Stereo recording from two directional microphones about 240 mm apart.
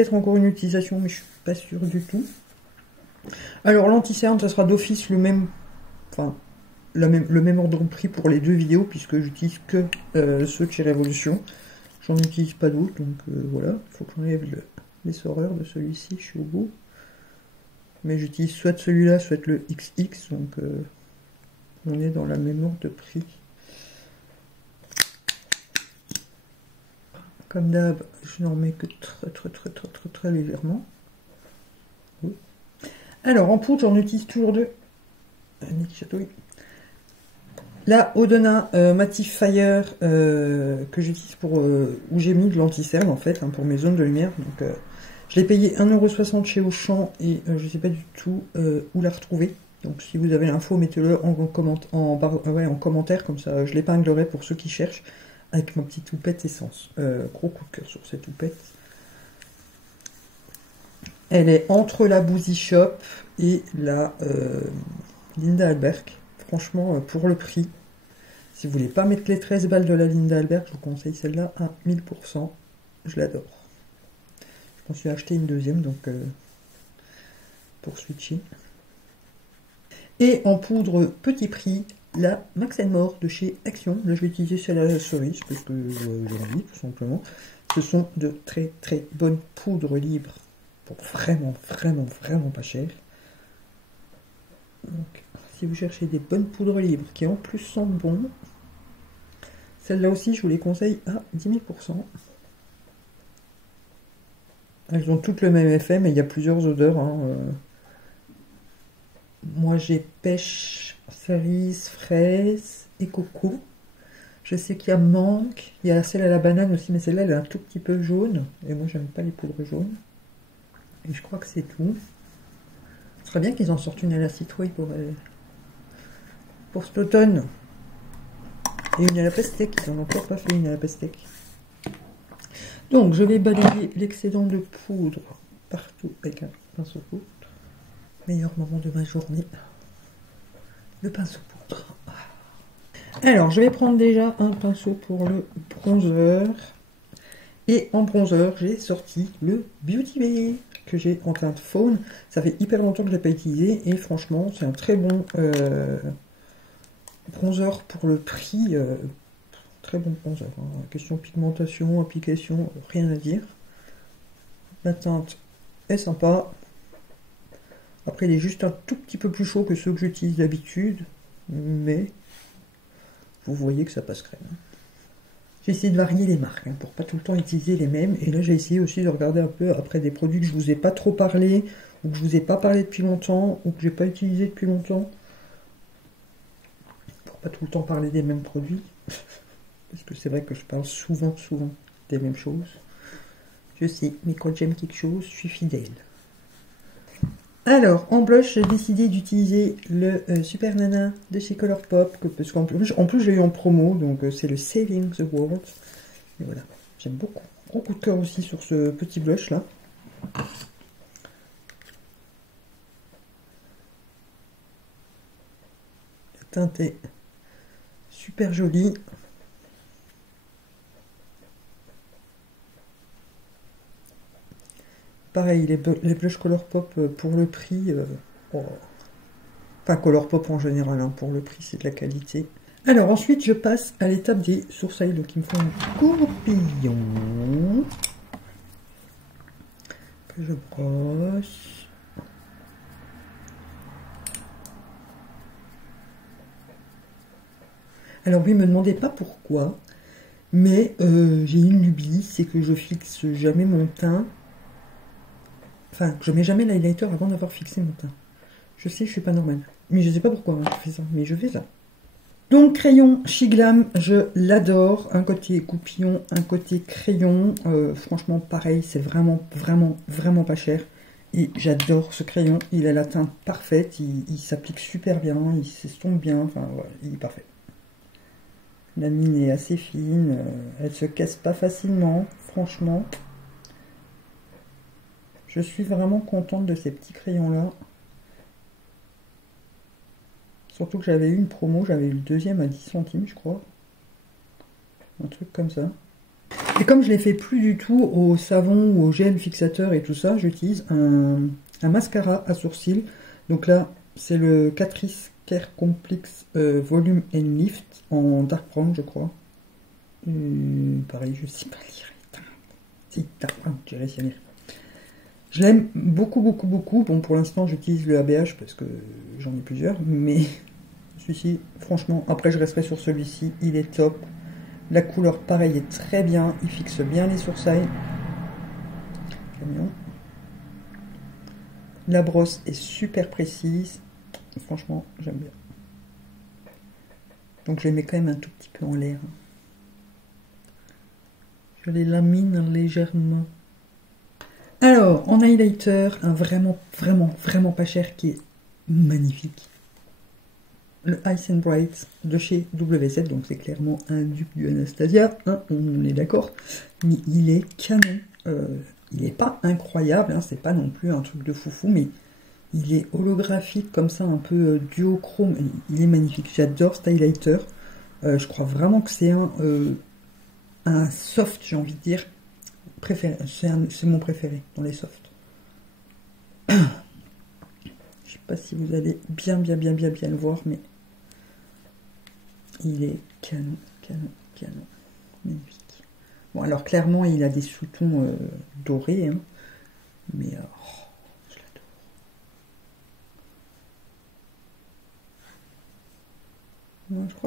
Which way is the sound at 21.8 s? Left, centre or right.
Left.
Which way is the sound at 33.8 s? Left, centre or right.
Left.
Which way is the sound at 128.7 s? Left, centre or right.
Left.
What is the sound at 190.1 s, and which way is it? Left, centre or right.
Speech, left.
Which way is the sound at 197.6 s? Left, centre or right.
Left.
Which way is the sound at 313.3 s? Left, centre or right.
Left.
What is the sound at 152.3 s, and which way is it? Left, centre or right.
Speech, left.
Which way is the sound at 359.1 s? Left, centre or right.
Left.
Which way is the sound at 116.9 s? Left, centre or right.
Left.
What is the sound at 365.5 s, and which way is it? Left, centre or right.
Speech, left.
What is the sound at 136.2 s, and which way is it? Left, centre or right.
Speech, left.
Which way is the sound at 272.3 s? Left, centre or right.
Left.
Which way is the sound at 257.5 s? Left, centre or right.
Left.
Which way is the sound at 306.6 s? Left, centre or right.
Left.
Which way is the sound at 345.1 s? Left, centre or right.
Left.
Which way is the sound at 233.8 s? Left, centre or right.
Left.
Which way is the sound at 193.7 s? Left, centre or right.
Left.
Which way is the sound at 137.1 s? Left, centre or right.
Left.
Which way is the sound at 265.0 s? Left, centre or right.
Left.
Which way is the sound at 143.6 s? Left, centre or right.
Left.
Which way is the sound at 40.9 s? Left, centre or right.
Left.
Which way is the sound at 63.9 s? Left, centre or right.
Left.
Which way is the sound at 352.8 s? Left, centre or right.
Left.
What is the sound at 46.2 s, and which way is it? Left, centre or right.
Speech, left.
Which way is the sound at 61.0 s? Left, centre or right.
Left.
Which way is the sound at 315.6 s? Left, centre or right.
Left.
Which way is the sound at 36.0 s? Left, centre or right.
Left.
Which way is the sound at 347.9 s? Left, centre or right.
Left.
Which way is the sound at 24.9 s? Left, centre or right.
Left.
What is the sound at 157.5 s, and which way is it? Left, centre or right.
Speech, left.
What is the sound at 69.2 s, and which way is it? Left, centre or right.
Speech, left.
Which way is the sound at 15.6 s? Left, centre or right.
Left.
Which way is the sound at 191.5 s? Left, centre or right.
Left.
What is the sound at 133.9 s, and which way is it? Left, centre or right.
Speech, left.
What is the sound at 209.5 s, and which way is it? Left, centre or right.
Speech, left.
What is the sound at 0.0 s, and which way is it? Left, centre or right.
Speech, left.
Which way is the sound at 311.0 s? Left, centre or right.
Left.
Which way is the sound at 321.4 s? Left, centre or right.
Left.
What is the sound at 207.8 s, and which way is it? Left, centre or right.
Speech, left.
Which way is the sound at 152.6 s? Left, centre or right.
Left.